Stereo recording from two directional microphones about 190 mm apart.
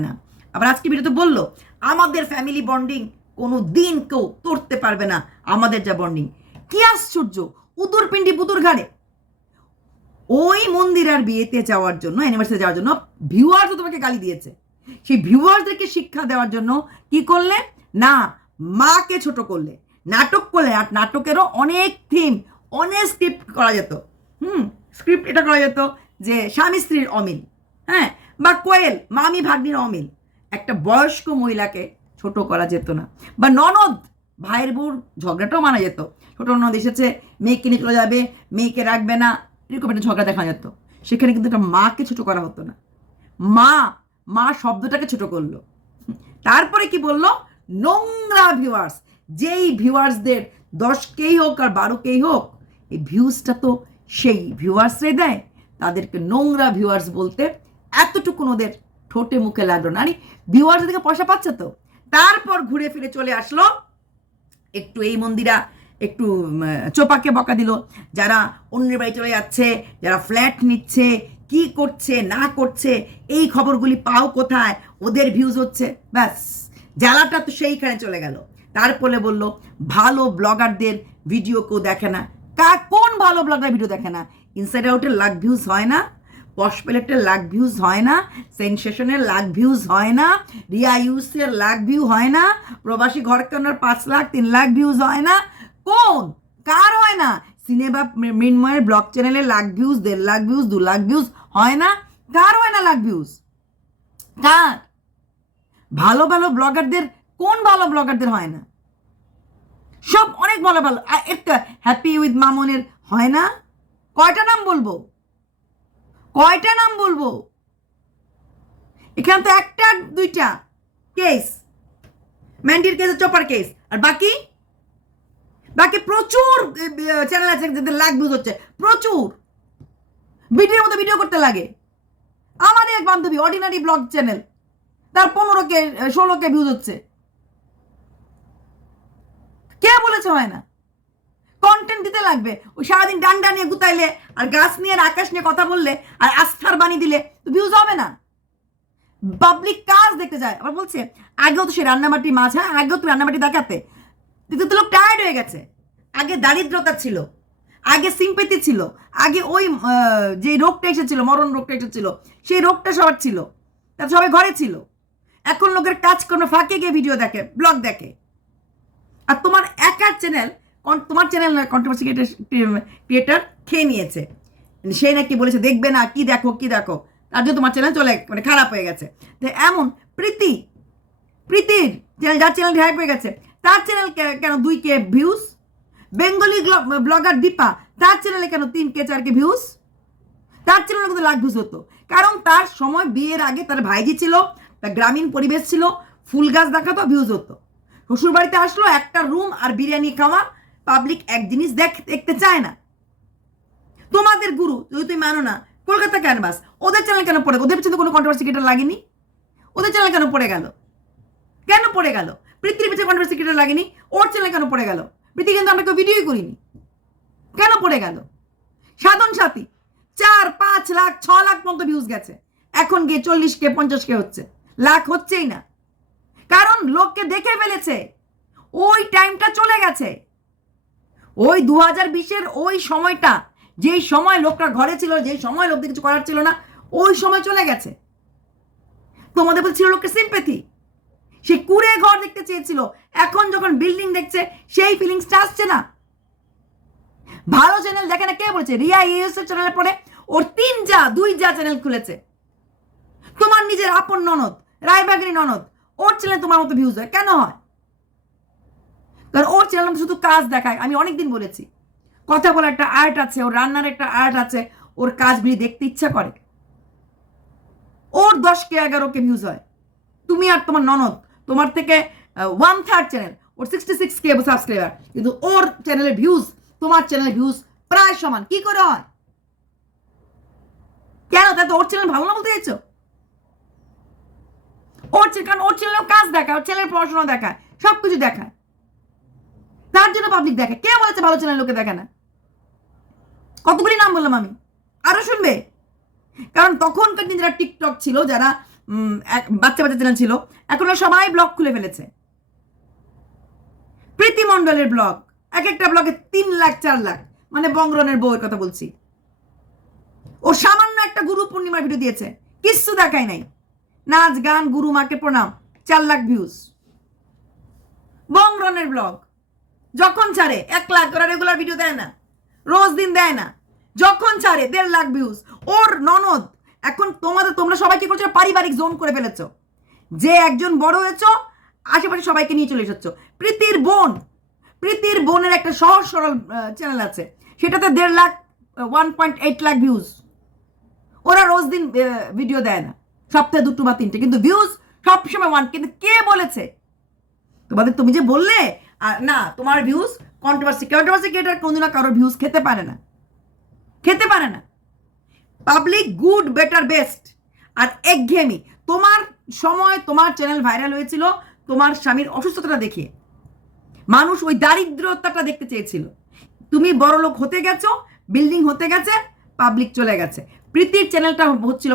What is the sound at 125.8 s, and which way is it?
Speech, 15° right (ahead or behind).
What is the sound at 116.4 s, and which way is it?
Speech, 15° right (ahead or behind).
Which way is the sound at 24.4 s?
10° right (ahead or behind).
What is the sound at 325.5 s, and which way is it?
A woman's voice, 15° right (ahead or behind).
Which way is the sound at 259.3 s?
15° right (ahead or behind).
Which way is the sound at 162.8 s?
15° right (ahead or behind).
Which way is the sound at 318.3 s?
10° right (ahead or behind).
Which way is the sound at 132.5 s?
15° right (ahead or behind).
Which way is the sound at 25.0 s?
10° right (ahead or behind).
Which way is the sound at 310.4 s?
15° right (ahead or behind).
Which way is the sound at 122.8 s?
15° right (ahead or behind).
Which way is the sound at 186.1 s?
15° right (ahead or behind).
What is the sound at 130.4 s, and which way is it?
Speech, 15° right (ahead or behind).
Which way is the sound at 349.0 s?
10° right (ahead or behind).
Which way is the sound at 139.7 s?
15° right (ahead or behind).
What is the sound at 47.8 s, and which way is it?
A woman's voice, 20° right (ahead or behind).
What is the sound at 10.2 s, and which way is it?
Speech, 15° right (ahead or behind).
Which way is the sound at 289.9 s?
15° right (ahead or behind).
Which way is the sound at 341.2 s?
15° right (ahead or behind).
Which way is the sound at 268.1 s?
15° right (ahead or behind).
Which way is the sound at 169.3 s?
20° right (ahead or behind).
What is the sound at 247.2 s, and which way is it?
Speech, 15° right (ahead or behind).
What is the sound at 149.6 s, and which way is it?
A woman's voice, 15° right (ahead or behind).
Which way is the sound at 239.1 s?
15° right (ahead or behind).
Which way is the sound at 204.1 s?
10° right (ahead or behind).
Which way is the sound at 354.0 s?
10° right (ahead or behind).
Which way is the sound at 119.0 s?
10° right (ahead or behind).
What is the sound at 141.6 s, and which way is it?
A woman's voice, 15° right (ahead or behind).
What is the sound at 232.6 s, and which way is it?
Speech, 10° right (ahead or behind).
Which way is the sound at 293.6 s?
10° right (ahead or behind).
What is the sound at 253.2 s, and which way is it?
A woman's voice, 10° right (ahead or behind).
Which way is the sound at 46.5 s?
10° right (ahead or behind).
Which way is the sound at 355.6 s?
10° right (ahead or behind).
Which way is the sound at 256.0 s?
15° right (ahead or behind).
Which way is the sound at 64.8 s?
10° right (ahead or behind).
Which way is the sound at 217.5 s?
20° right (ahead or behind).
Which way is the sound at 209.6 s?
15° right (ahead or behind).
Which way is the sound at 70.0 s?
15° right (ahead or behind).